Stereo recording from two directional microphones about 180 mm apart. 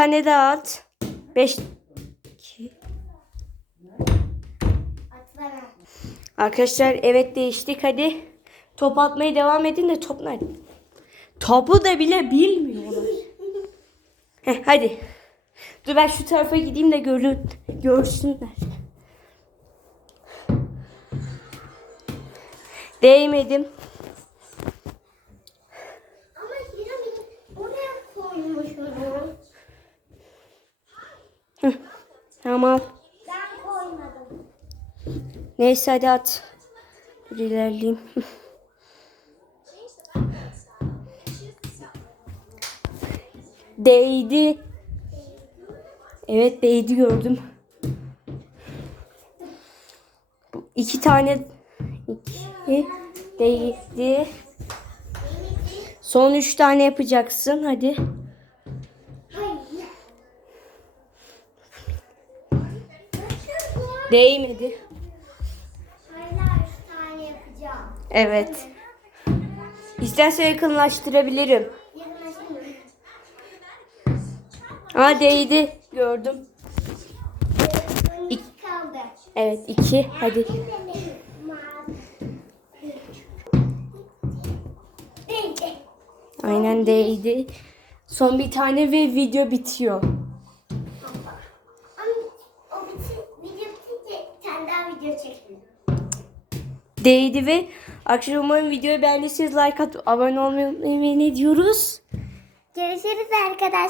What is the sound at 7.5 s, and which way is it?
Speech, 10° right (ahead or behind).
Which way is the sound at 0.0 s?
Centre (ahead or behind).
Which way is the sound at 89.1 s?
15° right (ahead or behind).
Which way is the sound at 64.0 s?
30° right (ahead or behind).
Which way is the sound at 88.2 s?
25° right (ahead or behind).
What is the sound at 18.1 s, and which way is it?
Speech, 20° right (ahead or behind).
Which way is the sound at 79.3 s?
5° right (ahead or behind).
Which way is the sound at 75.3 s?
15° right (ahead or behind).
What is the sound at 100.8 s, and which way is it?
A woman's voice, 25° right (ahead or behind).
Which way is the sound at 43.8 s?
20° left (ahead or behind).